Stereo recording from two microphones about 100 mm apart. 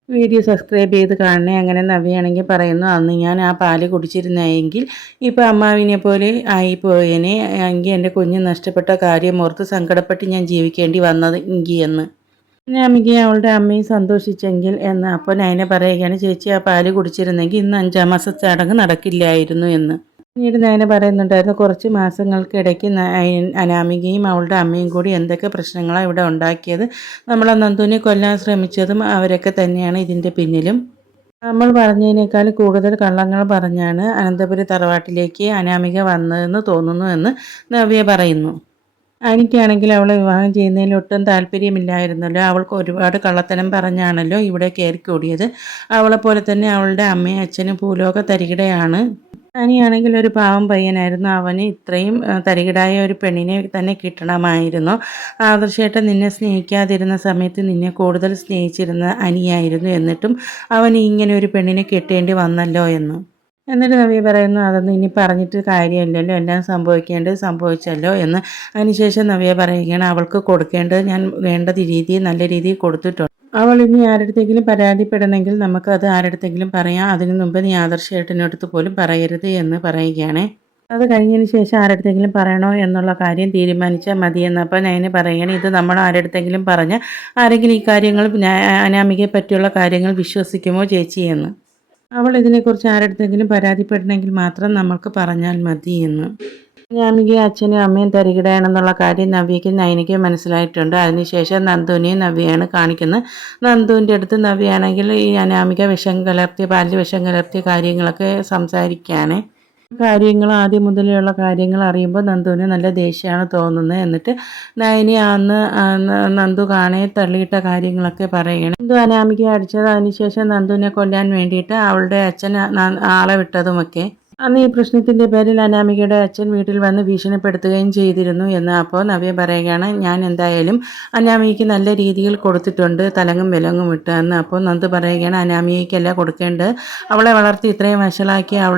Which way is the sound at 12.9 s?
40° right (ahead or behind).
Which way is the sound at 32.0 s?
45° right (ahead or behind).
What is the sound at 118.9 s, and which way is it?
Speech, 45° right (ahead or behind).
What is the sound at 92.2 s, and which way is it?
Speech, 40° right (ahead or behind).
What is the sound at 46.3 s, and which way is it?
Speech, 35° right (ahead or behind).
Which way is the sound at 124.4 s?
45° right (ahead or behind).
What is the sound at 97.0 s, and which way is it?
Speech, 50° right (ahead or behind).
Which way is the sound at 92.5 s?
40° right (ahead or behind).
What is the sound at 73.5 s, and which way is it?
Speech, 45° right (ahead or behind).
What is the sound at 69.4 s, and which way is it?
Speech, 30° right (ahead or behind).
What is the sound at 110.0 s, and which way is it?
Speech, 70° right (ahead or behind).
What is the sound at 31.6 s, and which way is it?
Speech, 65° right (ahead or behind).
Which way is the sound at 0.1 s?
50° right (ahead or behind).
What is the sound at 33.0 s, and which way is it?
Speech, 50° right (ahead or behind).